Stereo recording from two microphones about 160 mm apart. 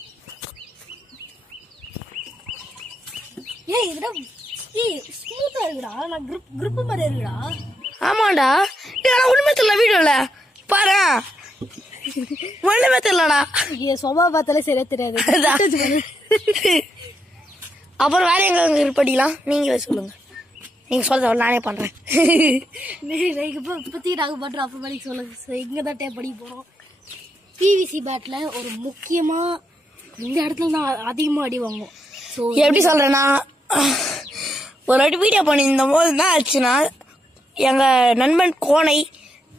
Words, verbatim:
ஏய் இதுடா ஏய் ஸ்மூத்தா இருக்குடா. நான் grip grip மாதிரி இருக்குடா. ஆமாடா. டேய் நான் ஒண்ணுமே தெரியல வீடியோல. பாரு. ஒண்ணுமே தெரியலடா. ஏய் சோபா பார்த்தாலே சரியா தெரியாது. அப்புறம் வேற எங்க grip அடிக்கலாம் நீங்க சொல்லுங்க. நீங்க சொல்றத நானே பண்றேன். நீ இப்ப பத்தி நாங்க பண்றோம் அப்ப மாதிரி சொல்லுங்க. இங்க தான் டேப் அடி போறோம். பிவிசி பேட்ல ஒரு முக்கியமா இந்த இடத்துல தான் அதிகமா அடி வாங்குவோம். சோ எப்படி சொல்றேன்னா ஒரு வாட்டி வீடியோ பண்ணியிருந்த போது என்ன ஆச்சுன்னா எங்க நண்பன் கோனை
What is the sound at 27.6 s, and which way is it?
A woman's voice, 50° right (ahead or behind).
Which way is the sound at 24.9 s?
10° right (ahead or behind).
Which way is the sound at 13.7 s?
25° left (ahead or behind).